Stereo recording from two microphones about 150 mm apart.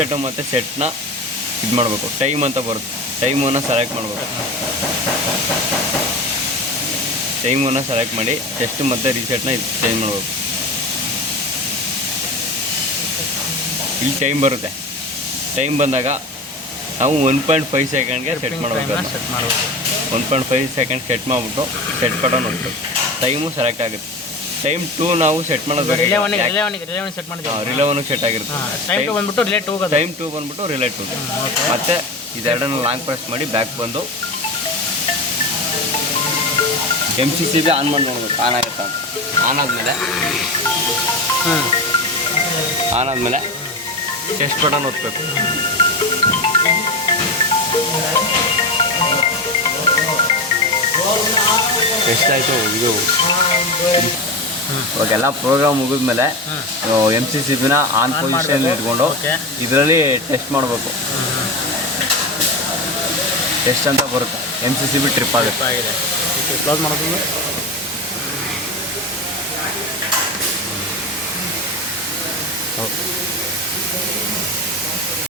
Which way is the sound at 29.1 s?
10° left (ahead or behind).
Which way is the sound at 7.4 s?
45° right (ahead or behind).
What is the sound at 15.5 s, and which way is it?
Speech, 50° right (ahead or behind).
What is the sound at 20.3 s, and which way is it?
Speech, 45° right (ahead or behind).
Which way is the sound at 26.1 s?
15° left (ahead or behind).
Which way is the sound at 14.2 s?
50° right (ahead or behind).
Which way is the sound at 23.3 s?
45° right (ahead or behind).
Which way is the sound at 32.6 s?
35° right (ahead or behind).